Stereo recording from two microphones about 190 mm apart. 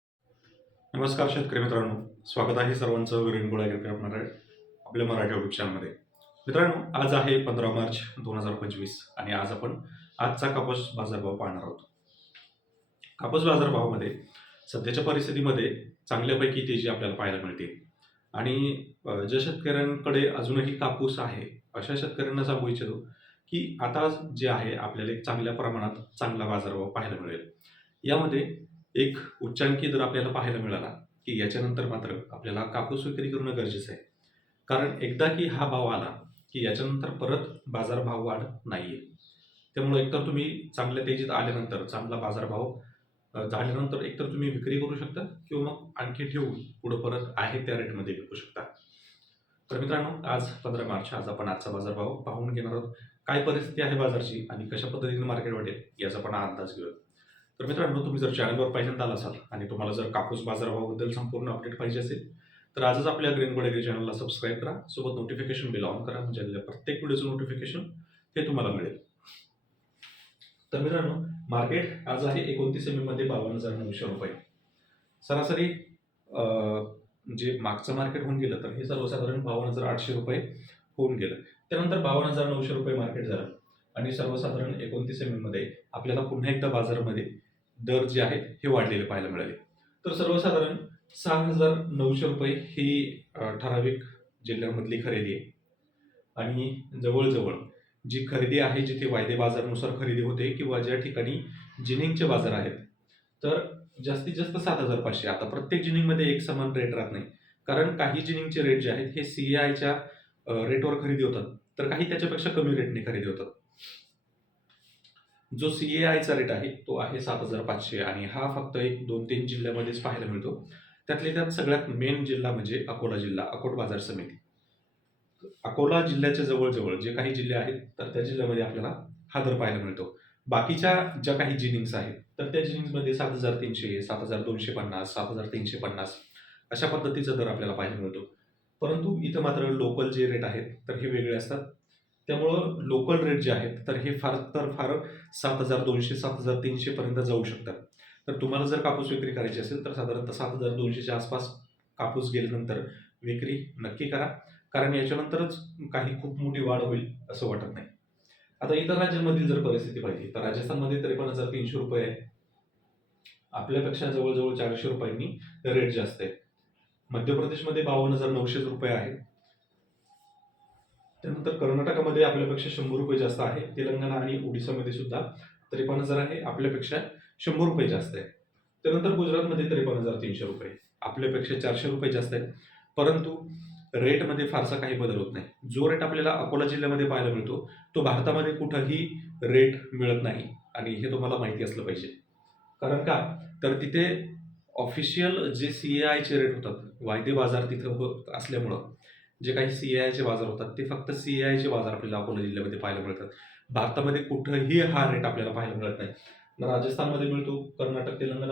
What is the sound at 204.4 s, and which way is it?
Speech, 10° right (ahead or behind).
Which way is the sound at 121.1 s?
10° right (ahead or behind).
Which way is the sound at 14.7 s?
5° right (ahead or behind).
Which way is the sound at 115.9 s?
10° right (ahead or behind).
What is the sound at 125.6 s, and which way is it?
A man's voice, 10° right (ahead or behind).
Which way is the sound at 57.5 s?
5° right (ahead or behind).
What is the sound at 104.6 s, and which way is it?
Speech, 10° right (ahead or behind).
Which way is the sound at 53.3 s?
10° right (ahead or behind).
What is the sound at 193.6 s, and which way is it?
Speech, 10° right (ahead or behind).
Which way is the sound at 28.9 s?
Centre (ahead or behind).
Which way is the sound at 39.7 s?
5° right (ahead or behind).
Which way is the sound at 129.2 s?
15° right (ahead or behind).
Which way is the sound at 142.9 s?
10° right (ahead or behind).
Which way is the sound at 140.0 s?
15° right (ahead or behind).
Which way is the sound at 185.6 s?
10° right (ahead or behind).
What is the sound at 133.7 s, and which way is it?
A man's voice, 10° right (ahead or behind).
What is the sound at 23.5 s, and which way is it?
Speech, 5° right (ahead or behind).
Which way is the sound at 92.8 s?
5° right (ahead or behind).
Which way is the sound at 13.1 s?
5° right (ahead or behind).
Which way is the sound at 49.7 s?
5° right (ahead or behind).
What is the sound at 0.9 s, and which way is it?
Speech, centre (ahead or behind).